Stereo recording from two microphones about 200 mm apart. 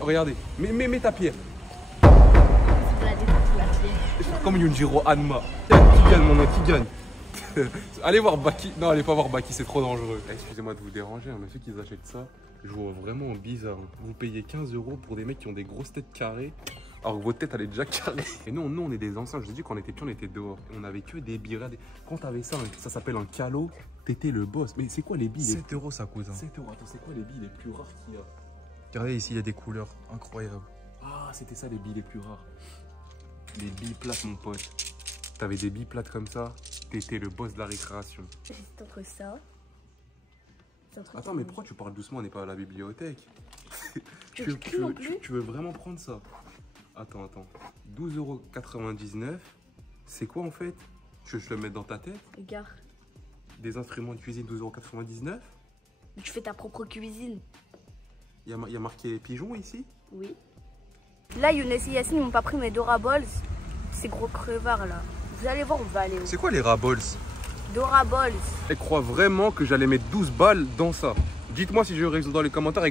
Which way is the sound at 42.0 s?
5° right (ahead or behind).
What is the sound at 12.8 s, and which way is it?
Speech, 50° right (ahead or behind).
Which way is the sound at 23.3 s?
25° left (ahead or behind).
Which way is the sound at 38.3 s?
15° right (ahead or behind).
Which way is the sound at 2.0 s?
Centre (ahead or behind).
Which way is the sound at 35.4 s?
10° left (ahead or behind).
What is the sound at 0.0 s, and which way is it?
A man's voice, centre (ahead or behind).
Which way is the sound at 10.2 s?
15° right (ahead or behind).